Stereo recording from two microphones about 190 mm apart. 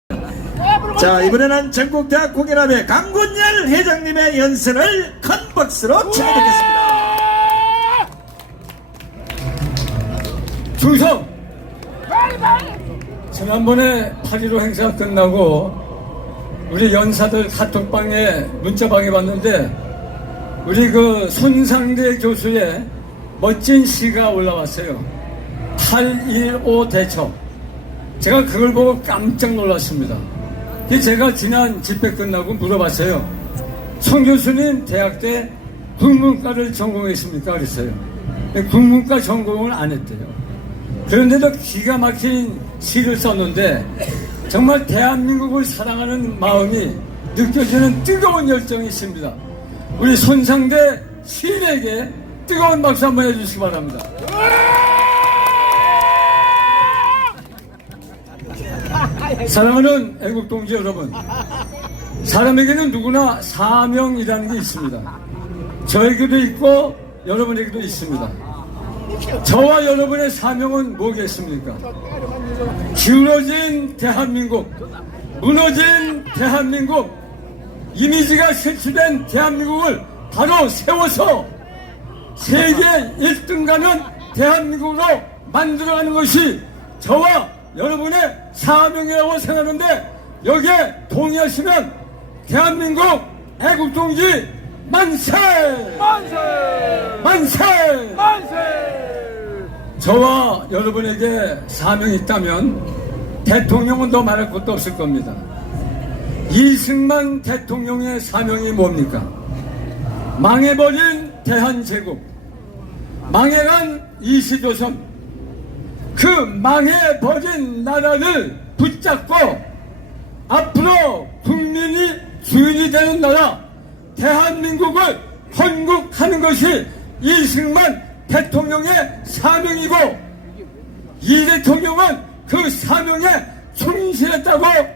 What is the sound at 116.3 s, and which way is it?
A man's voice, 25° left (ahead or behind).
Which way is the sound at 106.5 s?
25° left (ahead or behind).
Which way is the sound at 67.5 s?
25° left (ahead or behind).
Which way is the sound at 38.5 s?
25° left (ahead or behind).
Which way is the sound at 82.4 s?
25° left (ahead or behind).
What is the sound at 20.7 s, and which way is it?
A man's voice, 25° left (ahead or behind).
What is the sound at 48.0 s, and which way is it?
Speech, 25° left (ahead or behind).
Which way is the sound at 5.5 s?
35° left (ahead or behind).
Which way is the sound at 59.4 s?
25° left (ahead or behind).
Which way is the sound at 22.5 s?
25° left (ahead or behind).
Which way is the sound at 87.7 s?
25° left (ahead or behind).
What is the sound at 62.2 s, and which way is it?
Speech, 25° left (ahead or behind).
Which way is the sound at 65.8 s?
25° left (ahead or behind).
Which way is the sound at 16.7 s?
25° left (ahead or behind).